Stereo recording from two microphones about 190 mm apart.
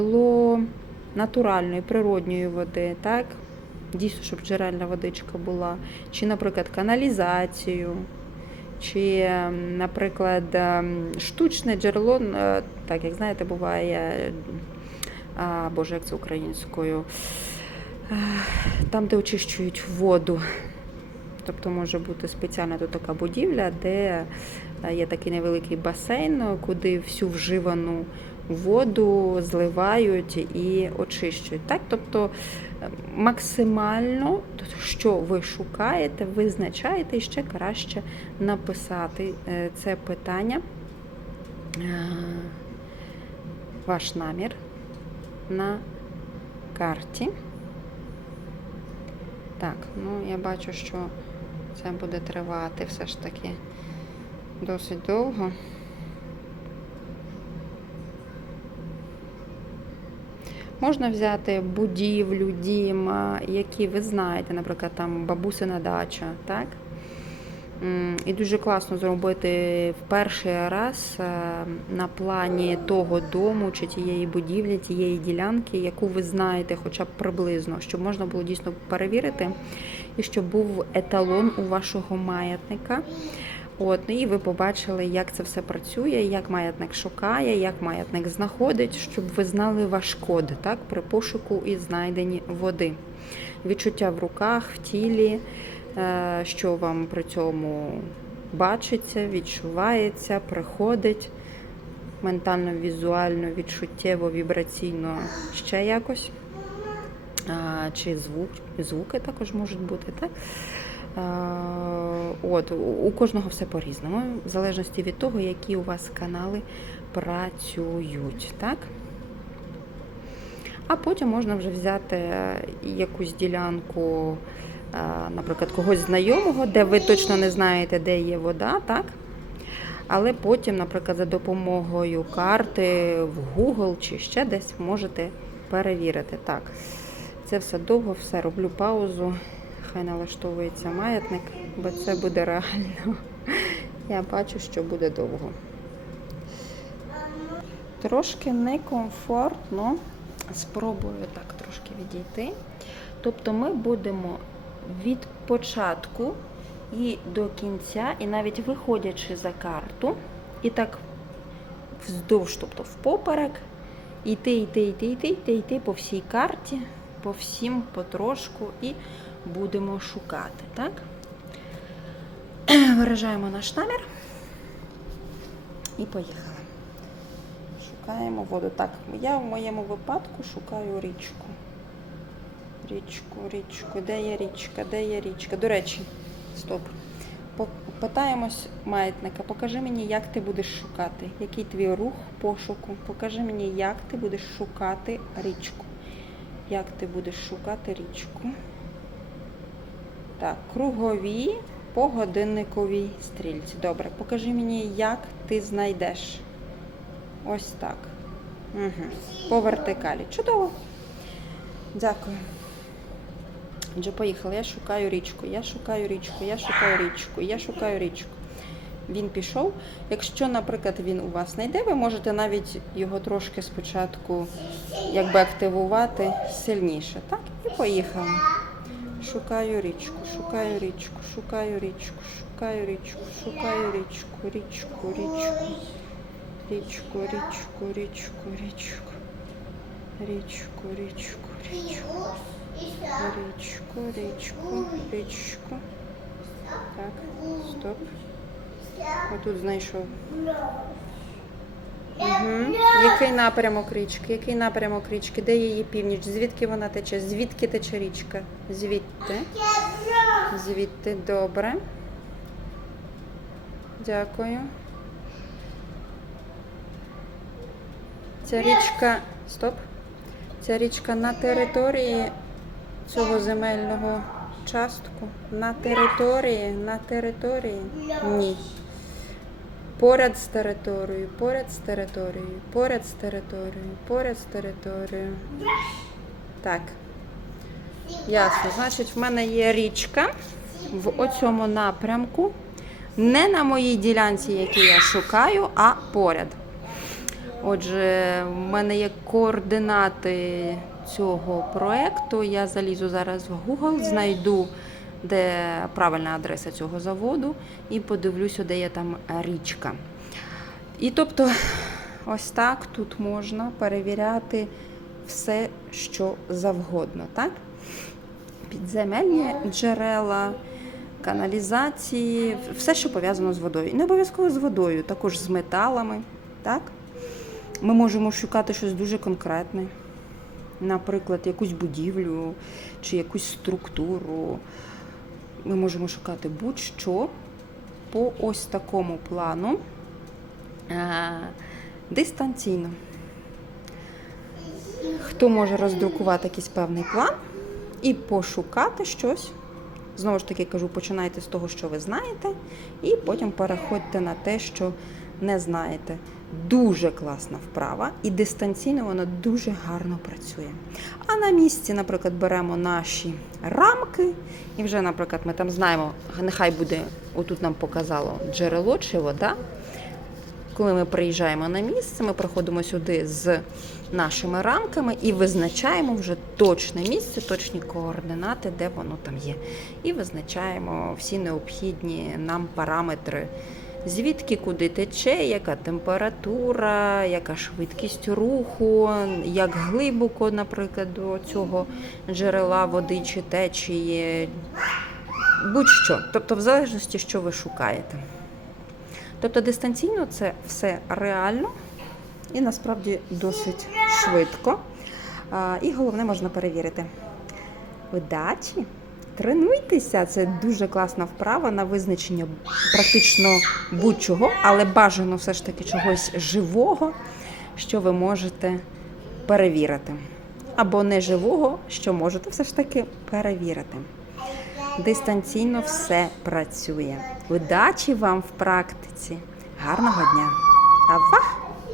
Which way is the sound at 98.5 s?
10° right (ahead or behind).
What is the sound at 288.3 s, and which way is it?
A woman's voice, 15° left (ahead or behind).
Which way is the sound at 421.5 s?
5° right (ahead or behind).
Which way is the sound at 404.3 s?
15° right (ahead or behind).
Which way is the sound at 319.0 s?
10° right (ahead or behind).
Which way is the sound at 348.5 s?
15° right (ahead or behind).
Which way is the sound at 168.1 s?
Centre (ahead or behind).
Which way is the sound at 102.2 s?
10° right (ahead or behind).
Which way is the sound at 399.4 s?
10° right (ahead or behind).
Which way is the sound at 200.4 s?
5° right (ahead or behind).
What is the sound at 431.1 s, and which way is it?
A woman's voice, 15° right (ahead or behind).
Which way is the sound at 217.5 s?
10° right (ahead or behind).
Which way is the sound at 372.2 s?
10° right (ahead or behind).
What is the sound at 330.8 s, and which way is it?
A woman's voice, 15° right (ahead or behind).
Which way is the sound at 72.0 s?
10° right (ahead or behind).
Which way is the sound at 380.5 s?
10° right (ahead or behind).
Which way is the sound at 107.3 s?
10° right (ahead or behind).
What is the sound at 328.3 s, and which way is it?
A woman's voice, 15° right (ahead or behind).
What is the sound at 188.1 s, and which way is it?
A woman's voice, 10° right (ahead or behind).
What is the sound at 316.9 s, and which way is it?
A woman's voice, centre (ahead or behind).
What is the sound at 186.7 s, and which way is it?
Speech, 10° left (ahead or behind).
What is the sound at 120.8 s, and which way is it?
Speech, 10° right (ahead or behind).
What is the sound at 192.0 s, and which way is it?
A woman's voice, 10° right (ahead or behind).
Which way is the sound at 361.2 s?
15° right (ahead or behind).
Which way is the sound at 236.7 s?
5° right (ahead or behind).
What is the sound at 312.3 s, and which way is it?
A woman's voice, 10° right (ahead or behind).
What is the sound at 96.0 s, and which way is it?
A woman's voice, 10° right (ahead or behind).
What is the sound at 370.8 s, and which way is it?
Speech, 5° right (ahead or behind).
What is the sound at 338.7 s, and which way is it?
A woman's voice, 10° right (ahead or behind).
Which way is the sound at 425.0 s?
15° right (ahead or behind).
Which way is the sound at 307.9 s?
10° right (ahead or behind).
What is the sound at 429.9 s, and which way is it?
A woman's voice, 15° right (ahead or behind).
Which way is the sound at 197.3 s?
10° right (ahead or behind).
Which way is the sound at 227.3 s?
10° right (ahead or behind).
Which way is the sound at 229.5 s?
10° right (ahead or behind).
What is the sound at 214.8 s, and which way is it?
A woman's voice, 10° right (ahead or behind).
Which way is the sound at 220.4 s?
10° right (ahead or behind).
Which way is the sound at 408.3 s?
15° right (ahead or behind).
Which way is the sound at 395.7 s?
15° right (ahead or behind).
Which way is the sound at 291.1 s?
15° right (ahead or behind).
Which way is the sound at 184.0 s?
5° right (ahead or behind).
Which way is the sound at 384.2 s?
10° right (ahead or behind).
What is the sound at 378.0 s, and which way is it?
Speech, 10° right (ahead or behind).